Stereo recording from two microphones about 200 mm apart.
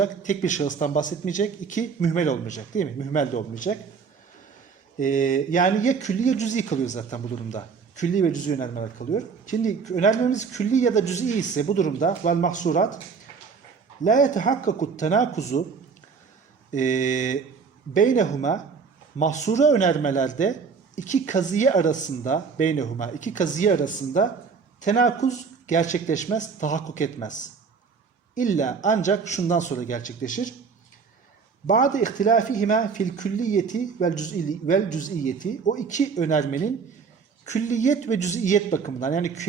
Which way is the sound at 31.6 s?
40° left (ahead or behind).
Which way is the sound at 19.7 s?
40° left (ahead or behind).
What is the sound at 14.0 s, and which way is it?
Speech, 40° left (ahead or behind).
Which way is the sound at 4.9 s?
40° left (ahead or behind).